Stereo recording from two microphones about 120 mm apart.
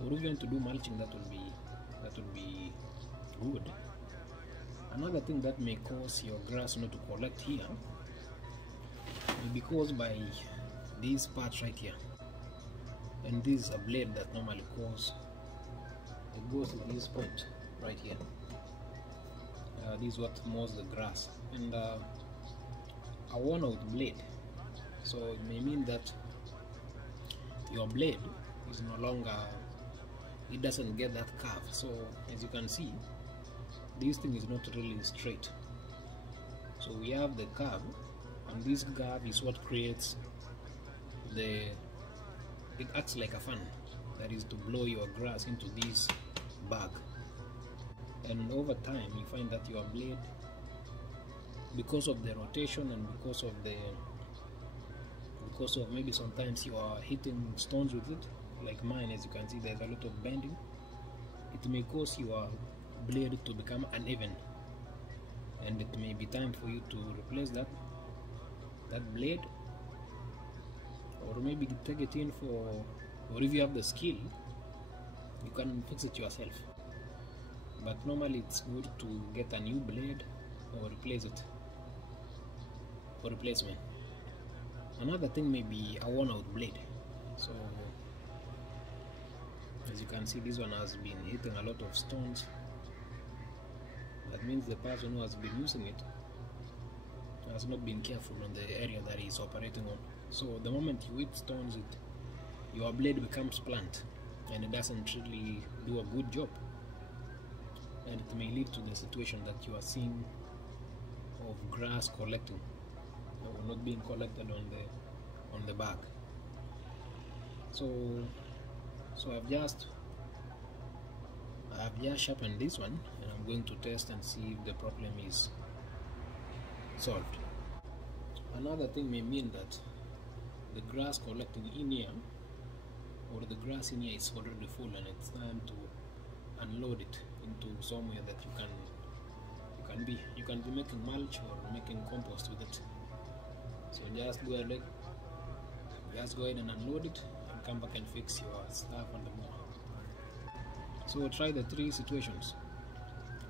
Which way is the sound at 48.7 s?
65° left (ahead or behind).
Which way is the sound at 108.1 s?
75° left (ahead or behind).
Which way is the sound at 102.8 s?
75° left (ahead or behind).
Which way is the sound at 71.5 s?
75° left (ahead or behind).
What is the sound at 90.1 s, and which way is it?
Speech, 75° left (ahead or behind).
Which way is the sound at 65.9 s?
85° left.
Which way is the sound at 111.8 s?
80° left.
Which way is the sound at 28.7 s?
60° left (ahead or behind).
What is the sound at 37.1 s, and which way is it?
Speech, 70° left (ahead or behind).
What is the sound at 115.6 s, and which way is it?
Speech, 75° left (ahead or behind).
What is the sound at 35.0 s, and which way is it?
A man's voice, 60° left (ahead or behind).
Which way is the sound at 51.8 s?
90° left.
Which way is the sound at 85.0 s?
70° left (ahead or behind).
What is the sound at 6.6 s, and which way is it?
Speech, 80° left.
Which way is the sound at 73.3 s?
75° left (ahead or behind).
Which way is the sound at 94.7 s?
70° left (ahead or behind).